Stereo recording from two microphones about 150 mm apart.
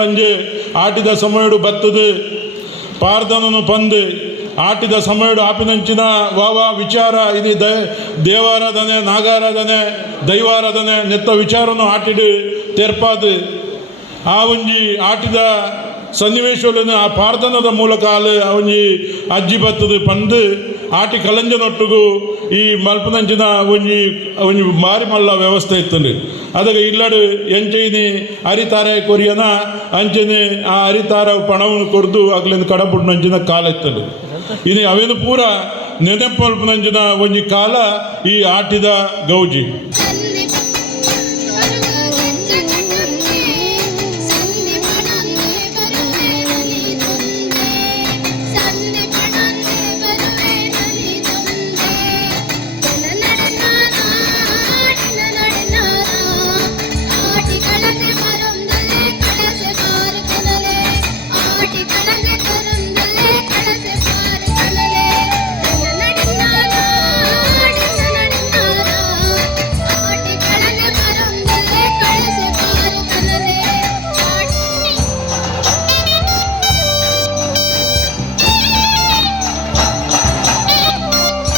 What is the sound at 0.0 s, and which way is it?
A man's voice, 45° right (ahead or behind).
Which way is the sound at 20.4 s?
45° right (ahead or behind).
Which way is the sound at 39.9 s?
90° right.